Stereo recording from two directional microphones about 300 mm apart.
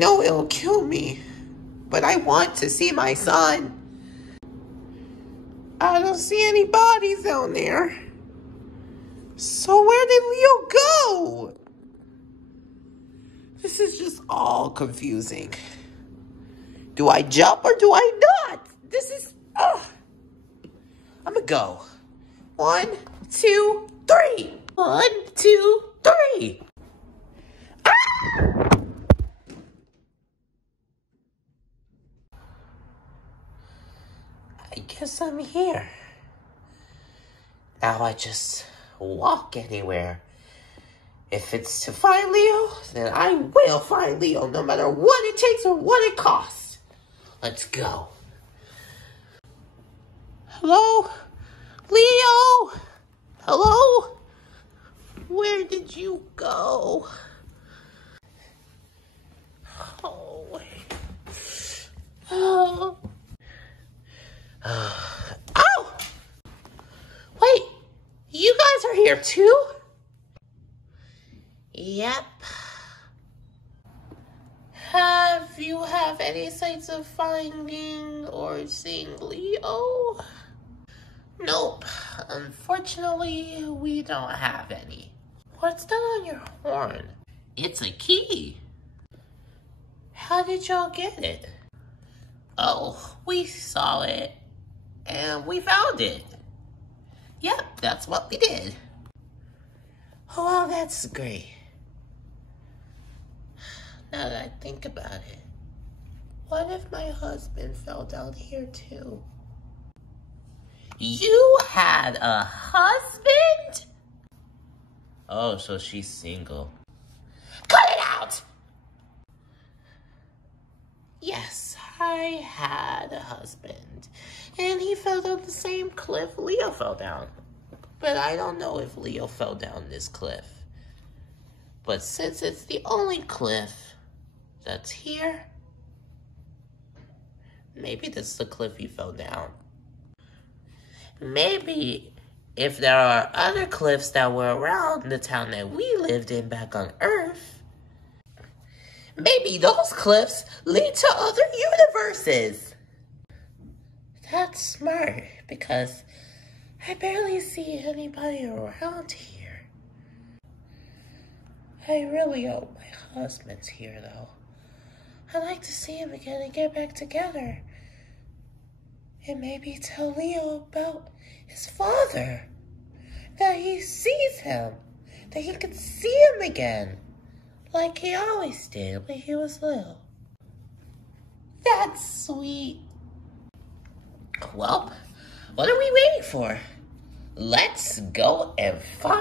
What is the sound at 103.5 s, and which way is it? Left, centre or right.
A woman's voice, centre.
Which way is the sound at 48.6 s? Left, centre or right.
Centre.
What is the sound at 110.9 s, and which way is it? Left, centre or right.
Speech, centre.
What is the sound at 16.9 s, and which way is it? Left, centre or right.
Speech, centre.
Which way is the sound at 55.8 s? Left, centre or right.
Centre.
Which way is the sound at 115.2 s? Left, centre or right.
Centre.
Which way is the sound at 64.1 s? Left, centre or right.
Centre.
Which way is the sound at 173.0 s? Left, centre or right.
Centre.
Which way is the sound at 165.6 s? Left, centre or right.
Centre.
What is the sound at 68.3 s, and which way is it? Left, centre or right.
A woman's voice, centre.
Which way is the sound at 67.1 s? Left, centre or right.
Centre.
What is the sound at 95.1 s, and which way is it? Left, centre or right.
Speech, centre.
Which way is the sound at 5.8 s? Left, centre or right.
Centre.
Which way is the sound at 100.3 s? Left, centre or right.
Centre.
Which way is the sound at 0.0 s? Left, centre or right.
Centre.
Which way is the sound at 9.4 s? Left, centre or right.
Centre.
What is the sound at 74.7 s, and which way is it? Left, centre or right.
Child singing, centre.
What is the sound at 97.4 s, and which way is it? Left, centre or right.
Speech, centre.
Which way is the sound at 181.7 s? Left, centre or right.
Centre.